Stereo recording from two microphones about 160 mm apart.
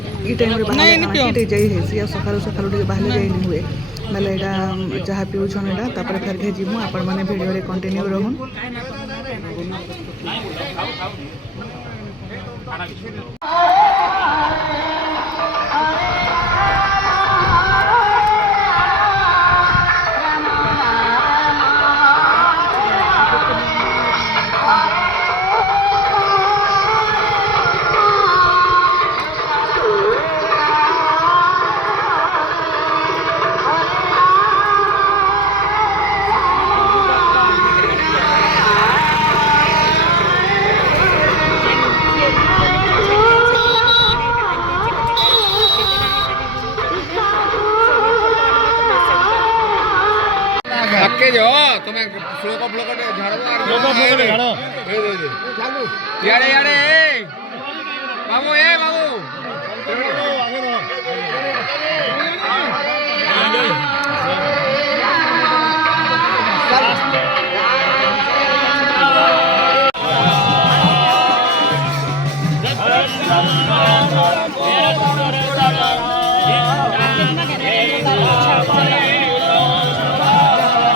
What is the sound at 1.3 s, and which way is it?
Speech, centre (ahead or behind).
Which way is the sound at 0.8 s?
40° left (ahead or behind).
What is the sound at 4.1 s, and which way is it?
Speech, centre (ahead or behind).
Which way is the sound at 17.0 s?
25° left (ahead or behind).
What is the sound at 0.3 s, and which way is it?
Speech, centre (ahead or behind).